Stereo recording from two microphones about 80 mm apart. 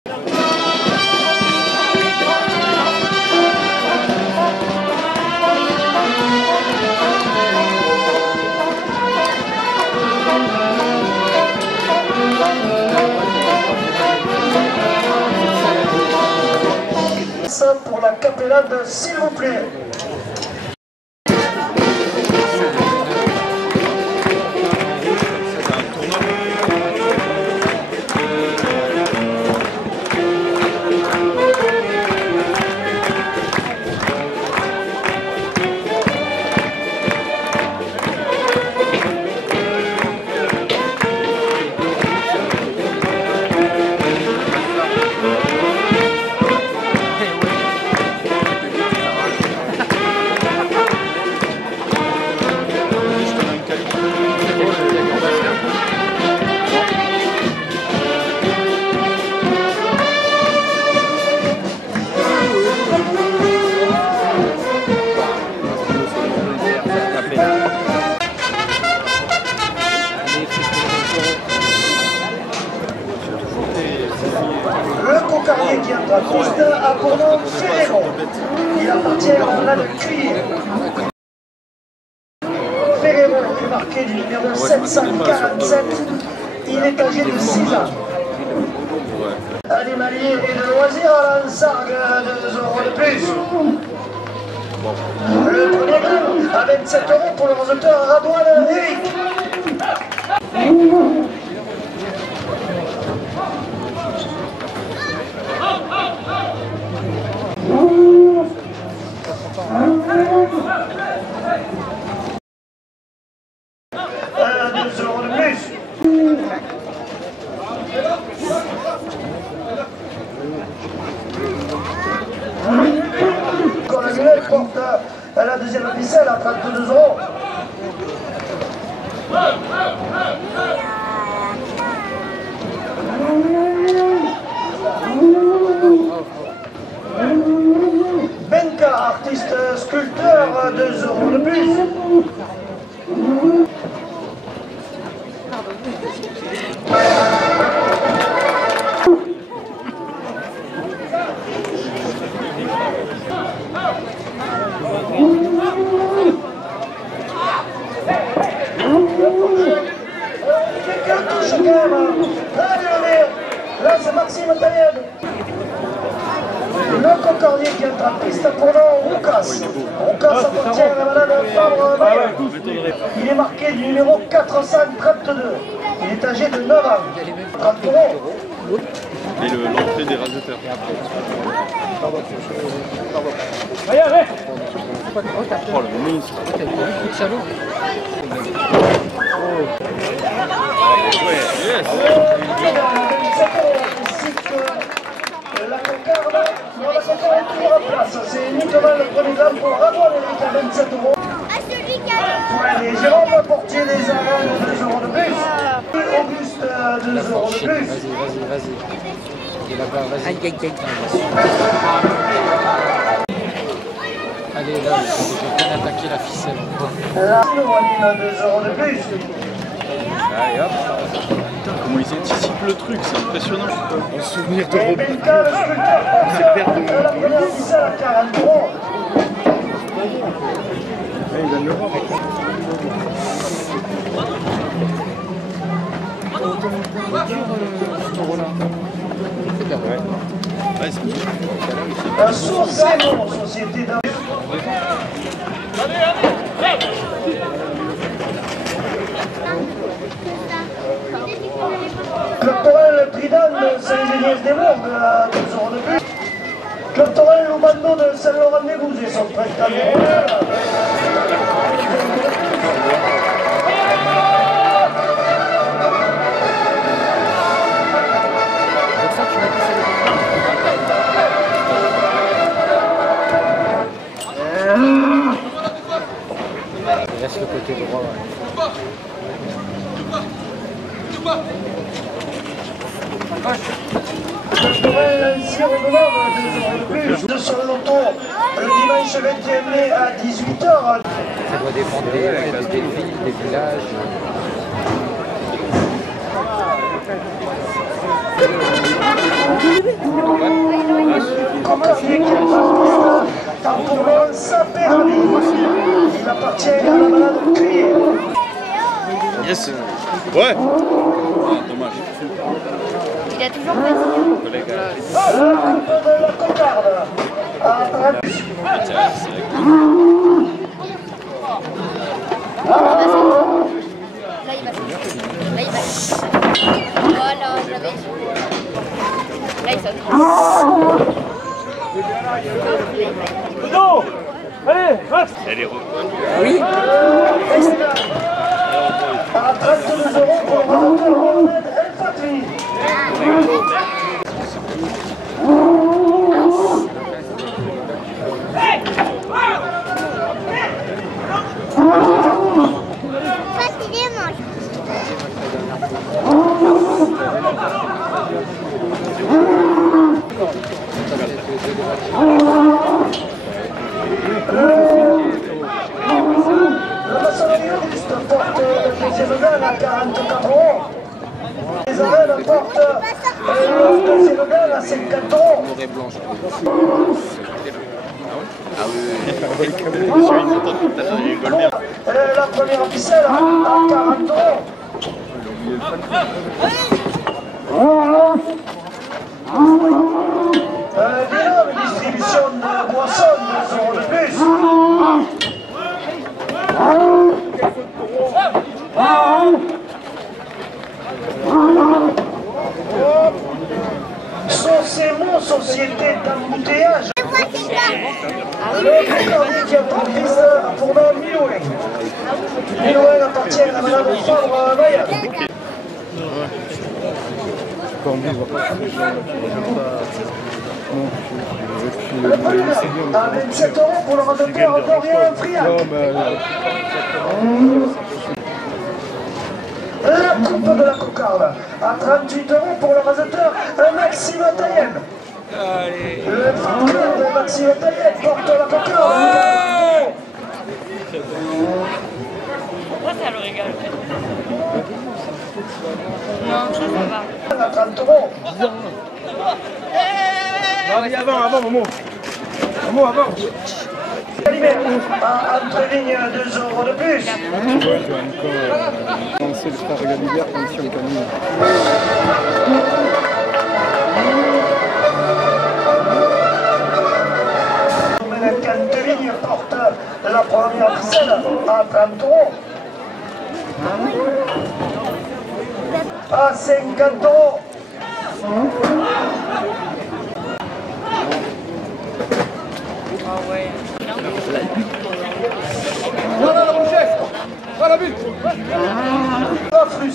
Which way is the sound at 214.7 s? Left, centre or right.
Centre.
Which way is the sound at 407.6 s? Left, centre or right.
Centre.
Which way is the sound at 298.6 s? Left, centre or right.
Centre.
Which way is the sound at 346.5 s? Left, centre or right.
Centre.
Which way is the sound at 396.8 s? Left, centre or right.
Centre.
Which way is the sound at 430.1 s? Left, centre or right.
Centre.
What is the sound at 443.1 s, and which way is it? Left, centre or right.
Speech, centre.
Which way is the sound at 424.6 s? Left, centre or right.
Centre.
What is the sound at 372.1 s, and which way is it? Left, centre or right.
Chatter, centre.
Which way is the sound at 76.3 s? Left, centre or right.
Centre.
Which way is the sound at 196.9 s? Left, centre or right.
Right.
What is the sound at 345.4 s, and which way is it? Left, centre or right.
Roaring cats, centre.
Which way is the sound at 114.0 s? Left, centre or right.
Centre.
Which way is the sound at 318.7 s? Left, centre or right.
Centre.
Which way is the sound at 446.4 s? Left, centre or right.
Centre.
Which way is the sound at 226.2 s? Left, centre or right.
Centre.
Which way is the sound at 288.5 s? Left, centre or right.
Centre.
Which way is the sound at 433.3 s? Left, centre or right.
Centre.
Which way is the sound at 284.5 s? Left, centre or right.
Centre.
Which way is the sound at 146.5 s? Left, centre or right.
Centre.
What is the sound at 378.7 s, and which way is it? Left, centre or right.
Speech, centre.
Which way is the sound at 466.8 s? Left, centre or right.
Centre.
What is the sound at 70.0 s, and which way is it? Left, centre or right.
Music, centre.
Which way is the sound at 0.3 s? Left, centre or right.
Centre.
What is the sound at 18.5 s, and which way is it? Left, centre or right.
Speech, centre.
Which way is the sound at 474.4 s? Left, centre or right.
Centre.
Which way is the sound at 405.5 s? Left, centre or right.
Centre.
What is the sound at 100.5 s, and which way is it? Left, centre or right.
Hoot, centre.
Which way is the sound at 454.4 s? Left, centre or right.
Centre.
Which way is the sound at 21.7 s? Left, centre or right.
Centre.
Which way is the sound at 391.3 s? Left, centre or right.
Centre.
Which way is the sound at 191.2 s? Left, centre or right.
Centre.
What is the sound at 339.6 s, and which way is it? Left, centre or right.
Speech, centre.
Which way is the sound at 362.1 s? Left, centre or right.
Centre.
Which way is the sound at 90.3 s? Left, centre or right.
Centre.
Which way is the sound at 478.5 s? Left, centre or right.
Centre.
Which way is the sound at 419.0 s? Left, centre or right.
Centre.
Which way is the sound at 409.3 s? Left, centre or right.
Centre.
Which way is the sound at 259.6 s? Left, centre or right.
Centre.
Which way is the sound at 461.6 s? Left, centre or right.
Centre.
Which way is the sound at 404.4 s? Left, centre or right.
Right.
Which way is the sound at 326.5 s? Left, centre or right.
Centre.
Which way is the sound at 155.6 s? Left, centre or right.
Centre.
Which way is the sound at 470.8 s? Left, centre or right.
Centre.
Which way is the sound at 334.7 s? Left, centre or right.
Left.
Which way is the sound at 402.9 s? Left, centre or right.
Centre.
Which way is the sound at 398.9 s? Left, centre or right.
Centre.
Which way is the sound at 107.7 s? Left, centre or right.
Centre.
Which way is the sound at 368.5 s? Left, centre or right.
Centre.